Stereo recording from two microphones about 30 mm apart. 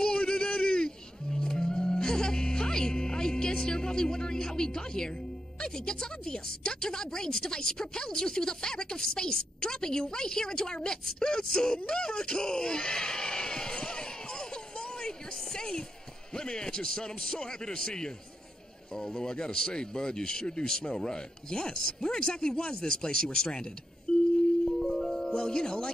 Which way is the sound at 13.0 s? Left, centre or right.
Left.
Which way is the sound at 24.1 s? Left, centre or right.
Left.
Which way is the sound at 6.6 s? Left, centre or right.
Left.